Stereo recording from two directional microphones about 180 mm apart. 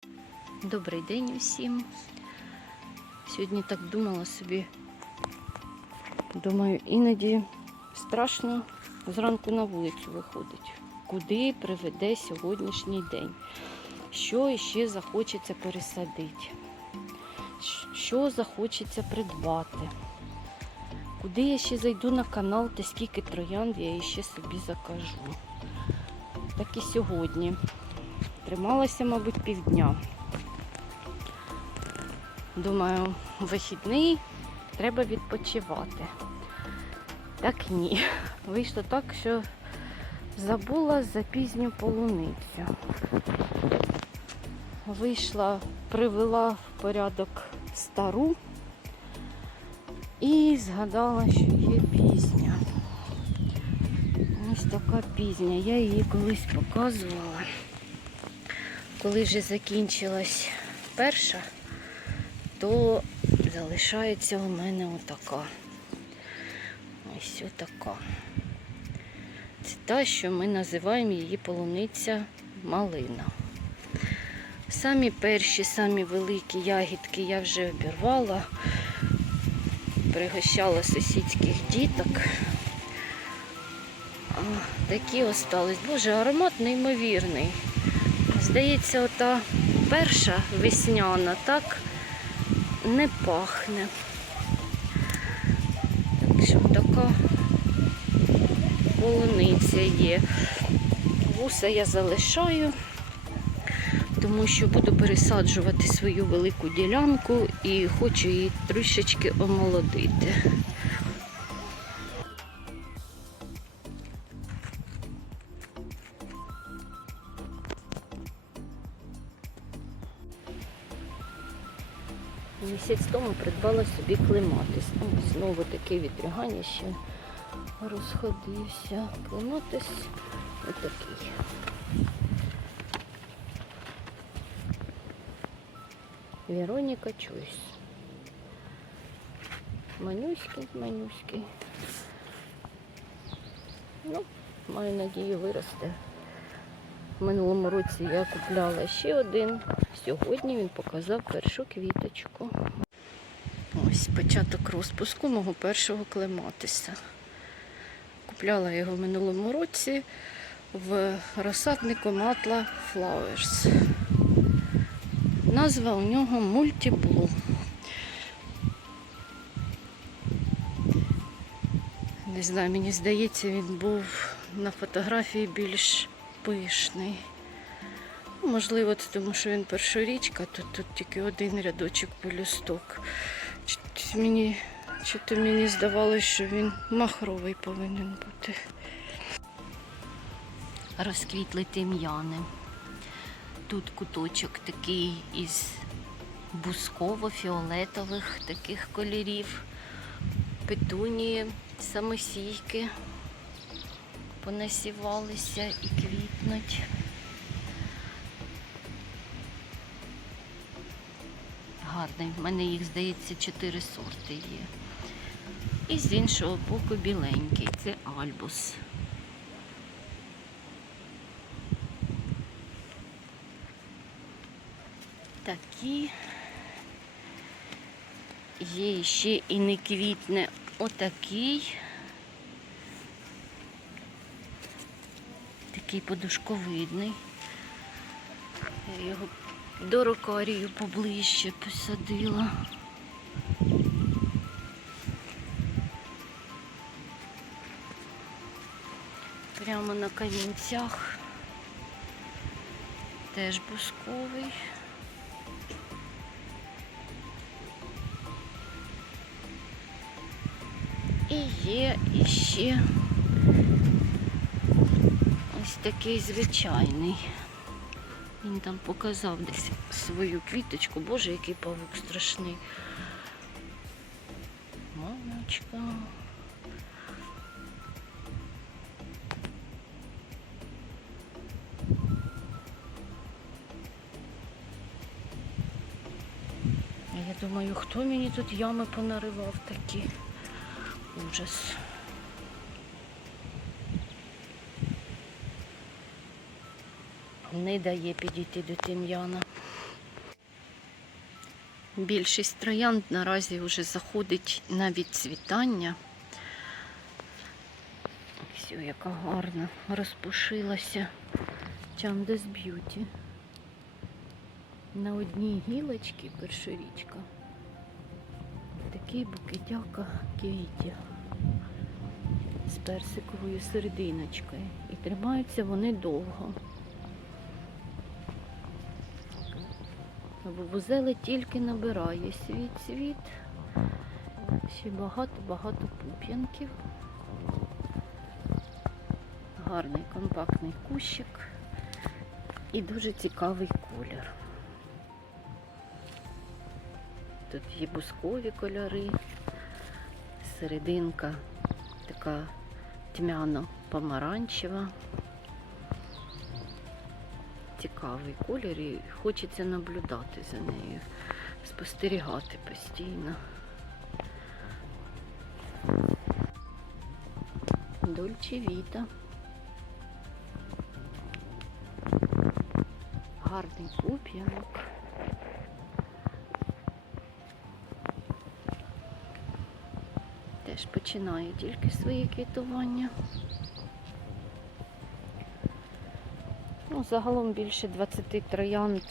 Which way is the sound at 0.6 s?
Centre (ahead or behind).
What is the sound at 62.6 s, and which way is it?
Speech, 10° right (ahead or behind).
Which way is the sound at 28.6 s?
Centre (ahead or behind).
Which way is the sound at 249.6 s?
5° right (ahead or behind).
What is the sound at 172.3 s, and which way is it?
Speech, centre (ahead or behind).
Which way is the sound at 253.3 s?
Centre (ahead or behind).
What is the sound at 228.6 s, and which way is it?
Speech, 5° right (ahead or behind).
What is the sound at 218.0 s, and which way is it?
Speech, 10° left (ahead or behind).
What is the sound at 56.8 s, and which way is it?
Speech, 5° right (ahead or behind).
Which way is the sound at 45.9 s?
5° left (ahead or behind).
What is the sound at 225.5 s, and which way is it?
Speech, 5° right (ahead or behind).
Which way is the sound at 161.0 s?
5° left (ahead or behind).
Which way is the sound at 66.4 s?
Centre (ahead or behind).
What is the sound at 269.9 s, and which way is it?
Speech, 25° right (ahead or behind).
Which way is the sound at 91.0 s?
15° left (ahead or behind).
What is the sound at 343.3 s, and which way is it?
Speech, 15° right (ahead or behind).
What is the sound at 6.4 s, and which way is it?
Speech, 5° left (ahead or behind).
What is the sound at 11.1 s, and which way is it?
Speech, centre (ahead or behind).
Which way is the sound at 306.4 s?
Centre (ahead or behind).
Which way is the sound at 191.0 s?
Centre (ahead or behind).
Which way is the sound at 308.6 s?
5° right (ahead or behind).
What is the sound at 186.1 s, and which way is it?
Speech, centre (ahead or behind).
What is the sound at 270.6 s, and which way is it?
Speech, 5° right (ahead or behind).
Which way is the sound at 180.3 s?
25° left (ahead or behind).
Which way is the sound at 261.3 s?
5° right (ahead or behind).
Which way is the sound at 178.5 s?
Centre (ahead or behind).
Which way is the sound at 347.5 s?
10° right (ahead or behind).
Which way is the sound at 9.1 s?
Centre (ahead or behind).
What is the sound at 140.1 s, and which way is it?
Speech, 10° right (ahead or behind).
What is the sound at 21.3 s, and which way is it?
Speech, centre (ahead or behind).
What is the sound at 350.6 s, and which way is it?
Speech, 5° right (ahead or behind).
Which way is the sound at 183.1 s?
Centre (ahead or behind).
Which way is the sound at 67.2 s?
Centre (ahead or behind).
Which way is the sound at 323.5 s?
10° right (ahead or behind).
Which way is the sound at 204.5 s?
Centre (ahead or behind).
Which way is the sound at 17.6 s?
5° right (ahead or behind).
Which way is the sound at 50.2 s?
Centre (ahead or behind).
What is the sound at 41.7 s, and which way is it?
Speech, centre (ahead or behind).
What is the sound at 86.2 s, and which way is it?
Speech, 15° left (ahead or behind).